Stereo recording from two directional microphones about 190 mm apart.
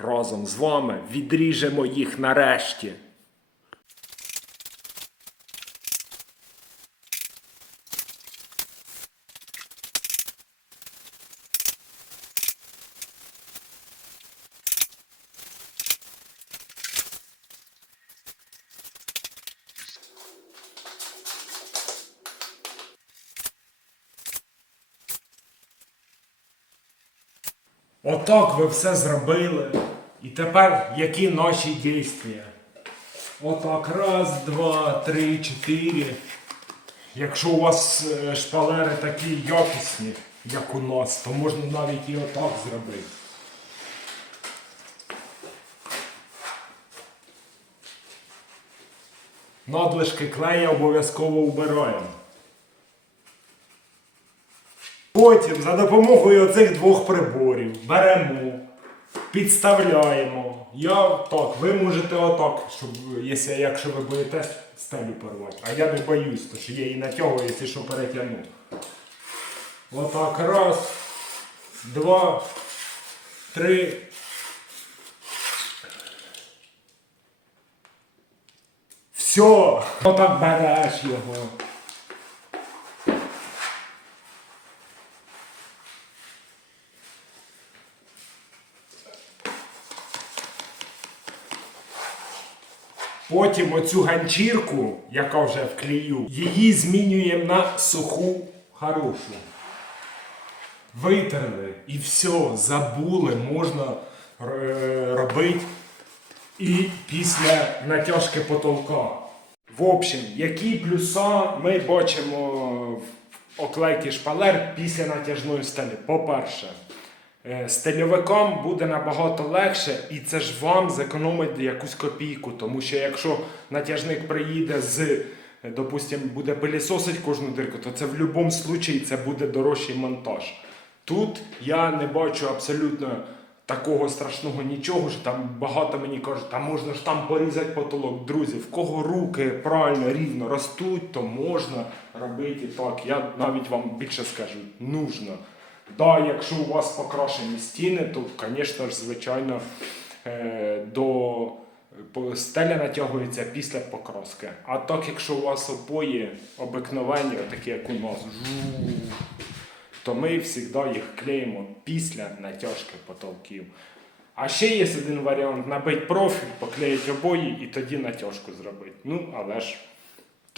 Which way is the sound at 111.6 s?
5° right (ahead or behind).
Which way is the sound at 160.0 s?
Centre (ahead or behind).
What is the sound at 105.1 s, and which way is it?
Speech, centre (ahead or behind).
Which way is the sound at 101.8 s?
Centre (ahead or behind).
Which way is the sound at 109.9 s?
Centre (ahead or behind).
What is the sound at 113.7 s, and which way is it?
Speech, centre (ahead or behind).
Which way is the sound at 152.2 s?
5° right (ahead or behind).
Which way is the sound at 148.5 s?
5° right (ahead or behind).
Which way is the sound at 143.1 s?
5° right (ahead or behind).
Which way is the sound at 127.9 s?
Centre (ahead or behind).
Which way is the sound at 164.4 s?
Centre (ahead or behind).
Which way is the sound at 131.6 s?
Centre (ahead or behind).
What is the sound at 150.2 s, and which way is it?
Mantra, 5° right (ahead or behind).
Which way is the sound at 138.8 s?
Centre (ahead or behind).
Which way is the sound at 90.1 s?
35° right (ahead or behind).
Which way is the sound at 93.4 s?
5° left (ahead or behind).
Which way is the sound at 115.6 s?
Centre (ahead or behind).